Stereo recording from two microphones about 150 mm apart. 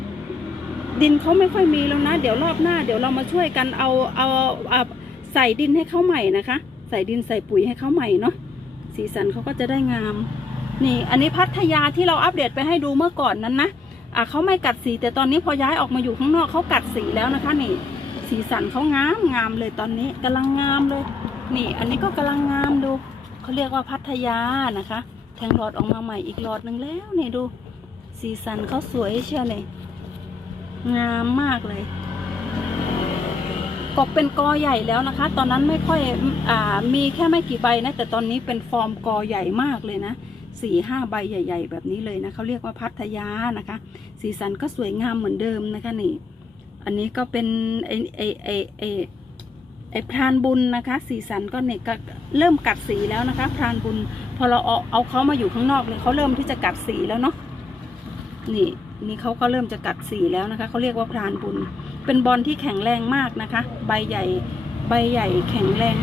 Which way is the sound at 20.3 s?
25° left (ahead or behind).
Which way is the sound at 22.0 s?
20° left (ahead or behind).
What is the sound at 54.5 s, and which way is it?
A woman's voice, 10° right (ahead or behind).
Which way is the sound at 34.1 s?
5° left (ahead or behind).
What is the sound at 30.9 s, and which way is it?
Speech, 15° left (ahead or behind).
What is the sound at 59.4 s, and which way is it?
A woman's voice, 10° right (ahead or behind).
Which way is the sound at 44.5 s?
5° left (ahead or behind).